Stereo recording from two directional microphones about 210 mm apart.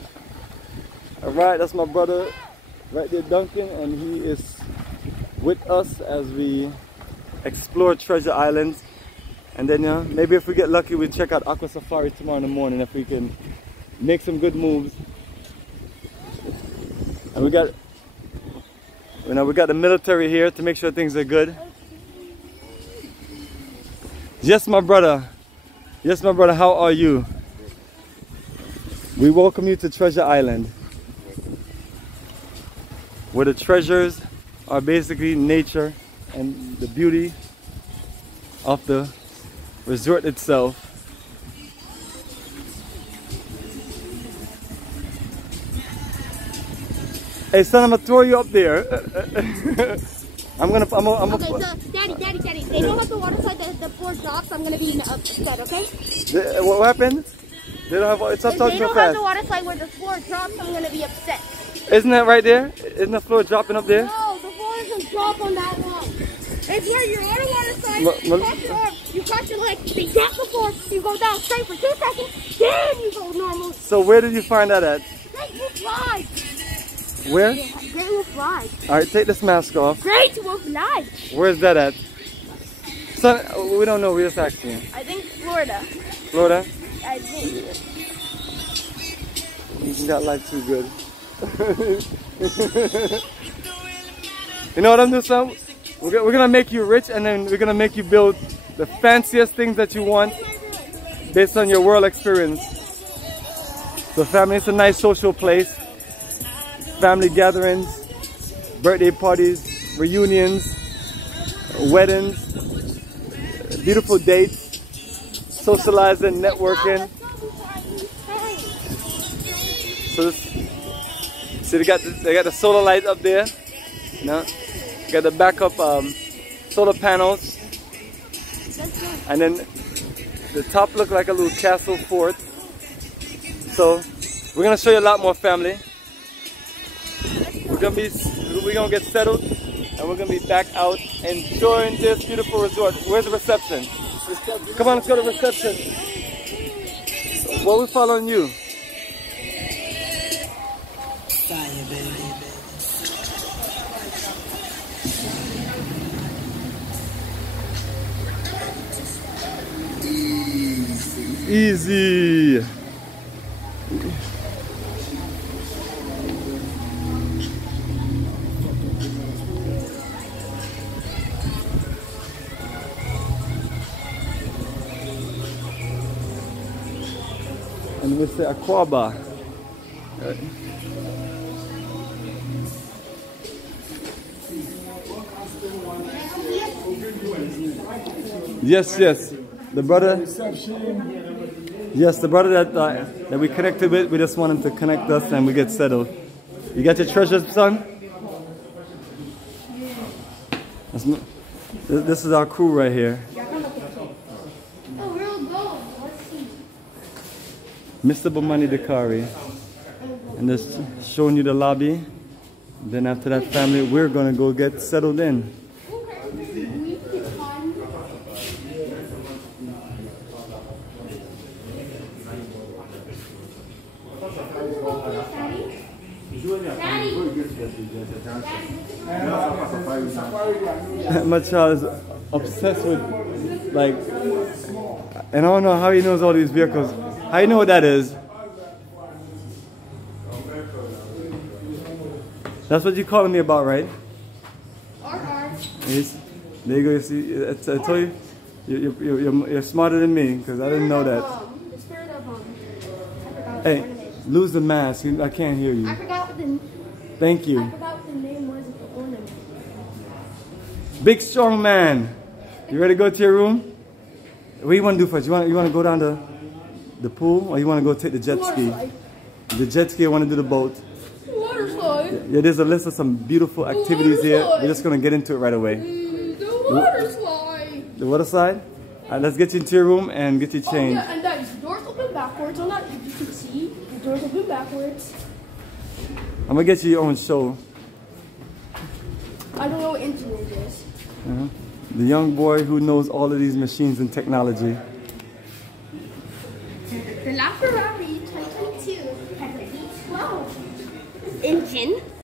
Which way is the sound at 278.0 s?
20° left (ahead or behind).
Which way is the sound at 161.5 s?
Centre (ahead or behind).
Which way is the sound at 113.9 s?
15° right (ahead or behind).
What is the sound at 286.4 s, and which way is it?
Speech, 10° left (ahead or behind).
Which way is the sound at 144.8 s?
10° left (ahead or behind).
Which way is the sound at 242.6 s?
10° left (ahead or behind).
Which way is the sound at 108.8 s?
10° right (ahead or behind).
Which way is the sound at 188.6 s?
5° left (ahead or behind).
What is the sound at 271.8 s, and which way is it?
A man's voice, 10° left (ahead or behind).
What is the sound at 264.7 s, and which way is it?
A man's voice, 10° left (ahead or behind).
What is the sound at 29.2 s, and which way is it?
Speech, 20° right (ahead or behind).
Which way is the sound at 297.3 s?
55° left (ahead or behind).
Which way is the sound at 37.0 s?
10° right (ahead or behind).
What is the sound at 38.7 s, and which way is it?
Speech, centre (ahead or behind).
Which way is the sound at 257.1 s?
20° left (ahead or behind).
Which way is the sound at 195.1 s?
5° left (ahead or behind).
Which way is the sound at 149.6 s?
40° right (ahead or behind).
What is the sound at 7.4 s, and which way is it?
Speech, 5° left (ahead or behind).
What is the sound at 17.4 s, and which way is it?
Speech, 20° left (ahead or behind).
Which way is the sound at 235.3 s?
10° left (ahead or behind).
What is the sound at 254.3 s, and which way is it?
A man's voice, 20° left (ahead or behind).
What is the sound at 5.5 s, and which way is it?
Speech, 20° left (ahead or behind).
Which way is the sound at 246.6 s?
15° left (ahead or behind).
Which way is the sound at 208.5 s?
5° right (ahead or behind).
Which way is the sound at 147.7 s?
20° left (ahead or behind).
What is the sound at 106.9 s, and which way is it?
Speech, 10° right (ahead or behind).